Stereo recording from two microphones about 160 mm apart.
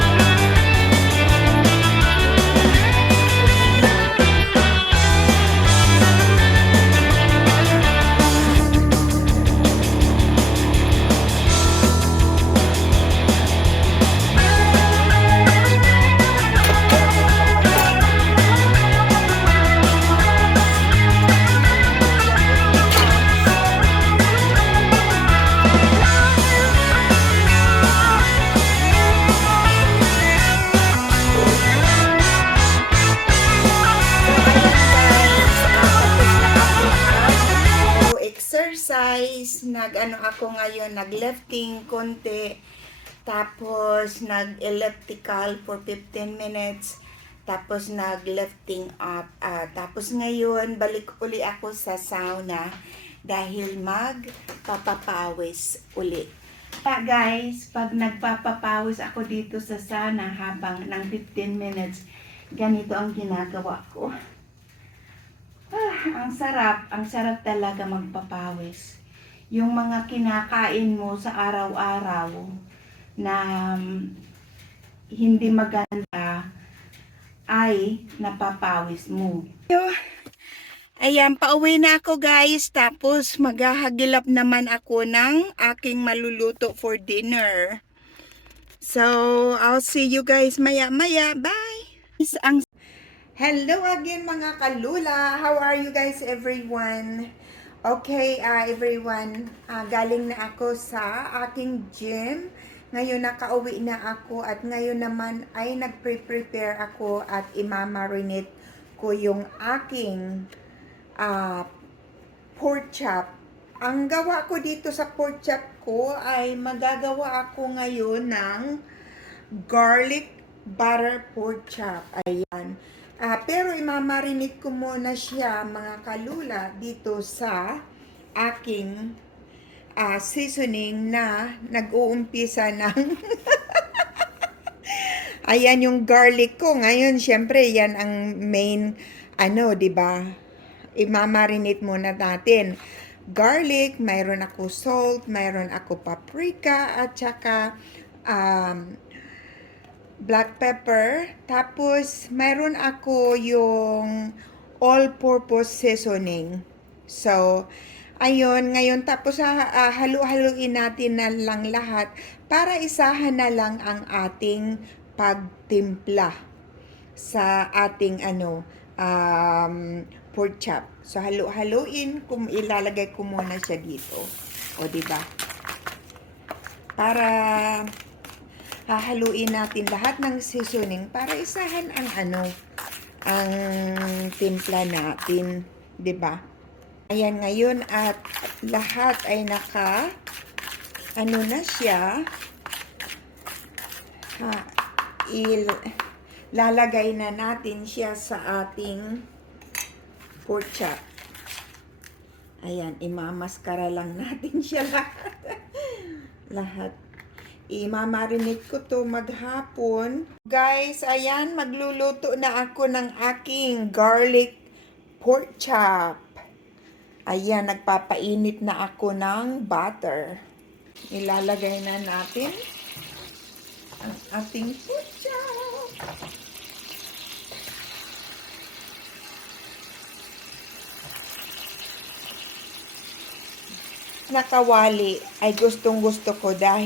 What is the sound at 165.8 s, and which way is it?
Speech, 65° left (ahead or behind).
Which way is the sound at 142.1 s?
60° left (ahead or behind).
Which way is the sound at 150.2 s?
65° left (ahead or behind).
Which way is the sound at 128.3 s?
45° left (ahead or behind).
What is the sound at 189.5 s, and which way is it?
Speech, 65° left (ahead or behind).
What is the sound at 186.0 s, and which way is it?
Speech, 55° left (ahead or behind).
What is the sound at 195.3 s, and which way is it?
A woman's voice, 65° left (ahead or behind).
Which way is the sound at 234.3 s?
40° left (ahead or behind).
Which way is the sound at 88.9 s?
30° left (ahead or behind).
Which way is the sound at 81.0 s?
35° left (ahead or behind).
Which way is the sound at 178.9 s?
55° left (ahead or behind).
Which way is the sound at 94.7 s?
30° left (ahead or behind).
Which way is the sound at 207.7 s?
35° left (ahead or behind).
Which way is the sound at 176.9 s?
55° left (ahead or behind).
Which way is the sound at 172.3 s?
40° left (ahead or behind).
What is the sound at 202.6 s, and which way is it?
A woman's voice, 35° left (ahead or behind).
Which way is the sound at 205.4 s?
35° left (ahead or behind).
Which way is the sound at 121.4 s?
25° left (ahead or behind).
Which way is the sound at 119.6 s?
60° left (ahead or behind).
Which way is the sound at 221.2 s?
65° left (ahead or behind).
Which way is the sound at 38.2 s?
30° left (ahead or behind).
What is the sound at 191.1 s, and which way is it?
Speech, 65° left (ahead or behind).